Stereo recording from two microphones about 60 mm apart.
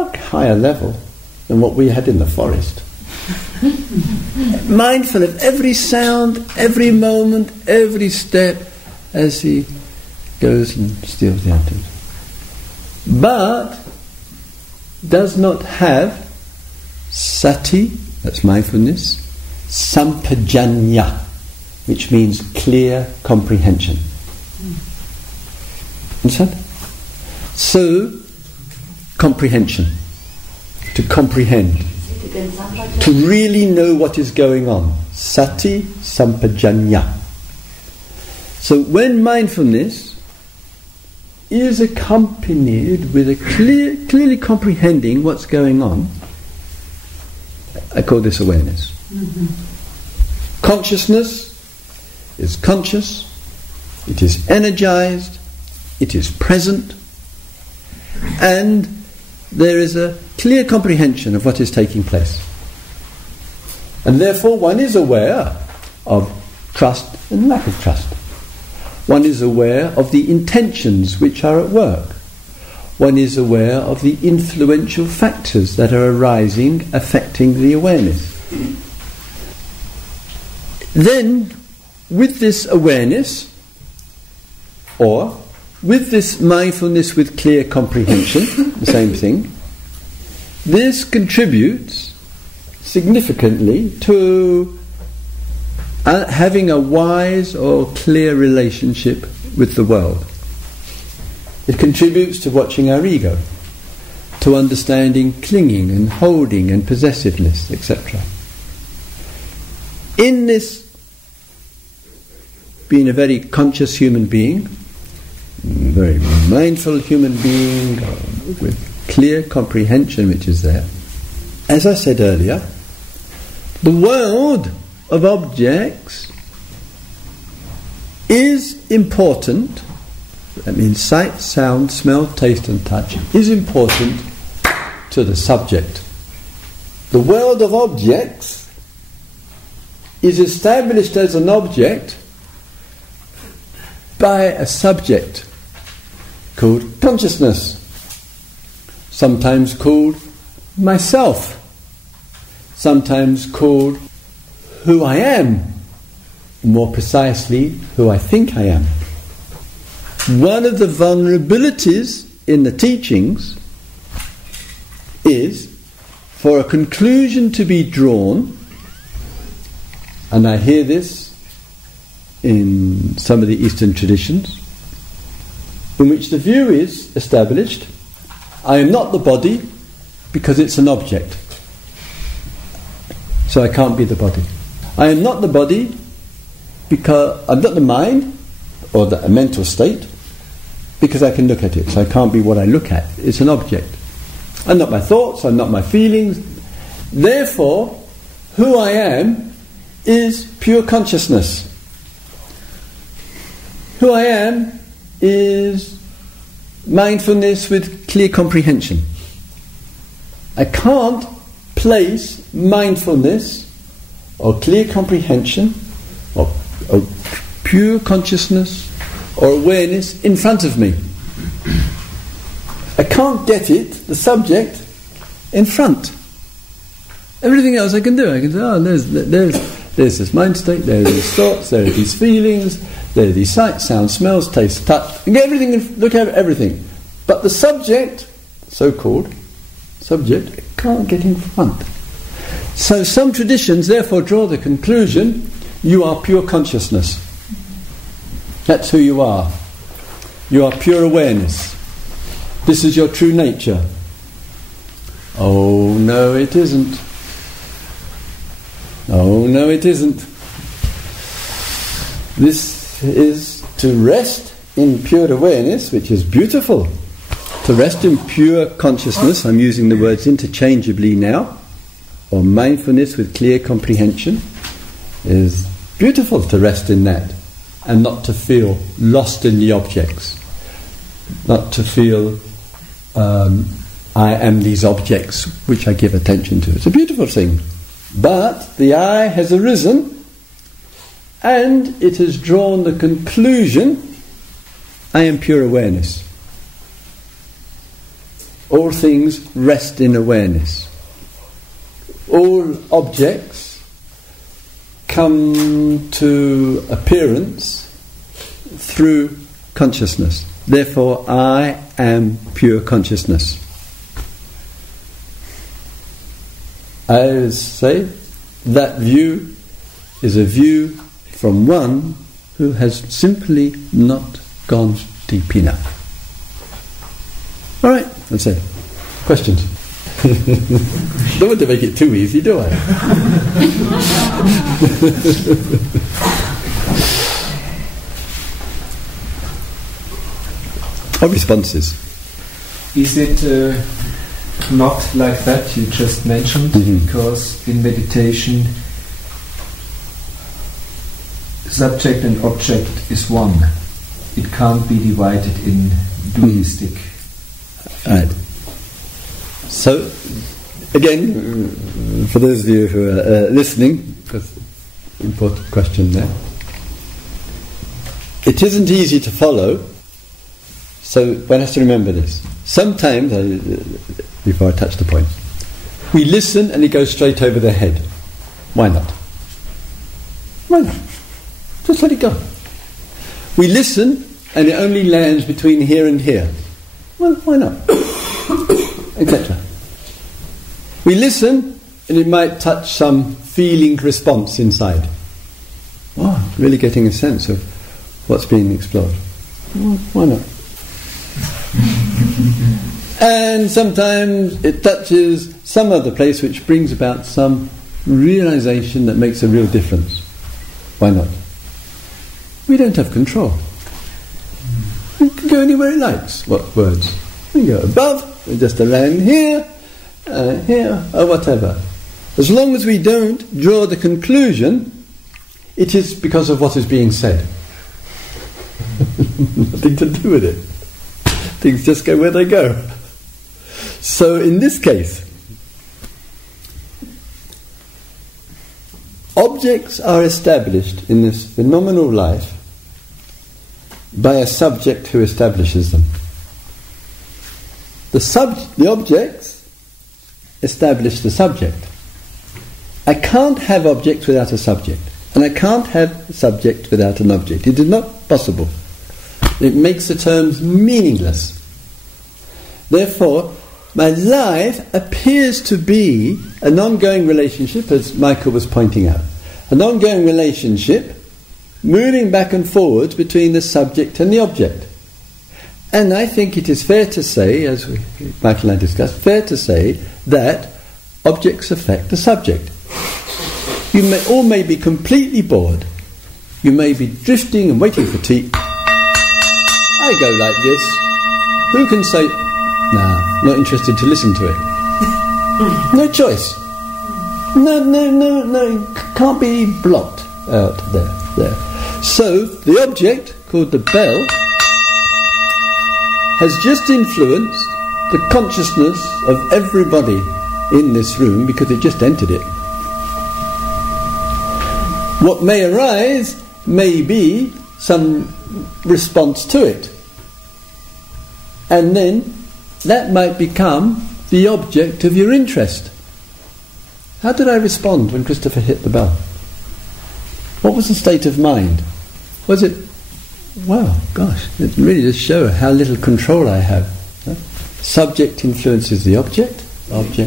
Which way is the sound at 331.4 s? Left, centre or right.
Centre.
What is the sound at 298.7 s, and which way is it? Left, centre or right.
A man's voice, centre.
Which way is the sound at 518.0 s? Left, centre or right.
Centre.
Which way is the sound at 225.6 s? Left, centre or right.
Centre.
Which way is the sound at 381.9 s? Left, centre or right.
Centre.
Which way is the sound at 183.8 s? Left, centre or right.
Centre.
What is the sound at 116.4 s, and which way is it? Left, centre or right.
Speech, centre.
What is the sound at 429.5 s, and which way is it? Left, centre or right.
Speech, left.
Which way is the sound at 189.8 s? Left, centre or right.
Centre.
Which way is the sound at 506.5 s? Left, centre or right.
Centre.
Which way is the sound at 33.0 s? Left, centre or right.
Centre.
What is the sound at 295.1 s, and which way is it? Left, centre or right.
Speech, centre.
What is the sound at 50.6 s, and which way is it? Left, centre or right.
Speech, centre.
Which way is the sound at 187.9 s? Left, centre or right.
Centre.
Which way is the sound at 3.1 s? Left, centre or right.
Centre.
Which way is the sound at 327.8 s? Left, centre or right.
Centre.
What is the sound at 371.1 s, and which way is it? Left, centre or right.
A man's voice, centre.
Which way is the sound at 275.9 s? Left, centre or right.
Centre.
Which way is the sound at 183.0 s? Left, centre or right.
Centre.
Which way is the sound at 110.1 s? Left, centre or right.
Centre.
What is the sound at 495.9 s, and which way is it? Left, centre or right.
Speech, centre.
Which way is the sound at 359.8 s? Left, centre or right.
Centre.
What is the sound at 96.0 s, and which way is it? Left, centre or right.
A man's voice, centre.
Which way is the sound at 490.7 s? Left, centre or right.
Centre.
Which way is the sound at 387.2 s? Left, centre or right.
Centre.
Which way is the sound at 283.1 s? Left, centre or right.
Centre.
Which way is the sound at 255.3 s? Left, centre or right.
Centre.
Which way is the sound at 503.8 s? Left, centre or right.
Centre.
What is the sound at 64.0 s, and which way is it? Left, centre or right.
A man's voice, left.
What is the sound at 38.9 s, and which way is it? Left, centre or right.
Speech, centre.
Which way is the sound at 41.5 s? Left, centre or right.
Centre.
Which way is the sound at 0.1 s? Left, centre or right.
Left.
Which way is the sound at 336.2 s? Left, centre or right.
Right.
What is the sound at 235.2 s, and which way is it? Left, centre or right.
A man's voice, centre.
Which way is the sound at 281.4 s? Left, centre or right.
Centre.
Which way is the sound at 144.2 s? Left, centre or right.
Centre.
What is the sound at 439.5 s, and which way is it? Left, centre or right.
Speech, centre.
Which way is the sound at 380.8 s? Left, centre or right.
Centre.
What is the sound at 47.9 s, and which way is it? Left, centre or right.
Speech, centre.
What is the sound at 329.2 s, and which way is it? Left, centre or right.
Speech, centre.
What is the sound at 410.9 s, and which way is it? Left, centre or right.
Speech, centre.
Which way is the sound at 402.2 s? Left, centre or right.
Centre.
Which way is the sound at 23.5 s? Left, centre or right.
Centre.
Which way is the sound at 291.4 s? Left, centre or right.
Centre.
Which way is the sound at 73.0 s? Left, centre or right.
Centre.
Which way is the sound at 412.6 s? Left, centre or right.
Centre.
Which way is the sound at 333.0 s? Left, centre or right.
Right.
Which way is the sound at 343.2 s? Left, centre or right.
Centre.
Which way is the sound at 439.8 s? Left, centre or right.
Left.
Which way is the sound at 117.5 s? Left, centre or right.
Centre.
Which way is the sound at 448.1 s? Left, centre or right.
Centre.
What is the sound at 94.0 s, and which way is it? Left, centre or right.
Speech, centre.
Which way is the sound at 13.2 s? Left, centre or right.
Centre.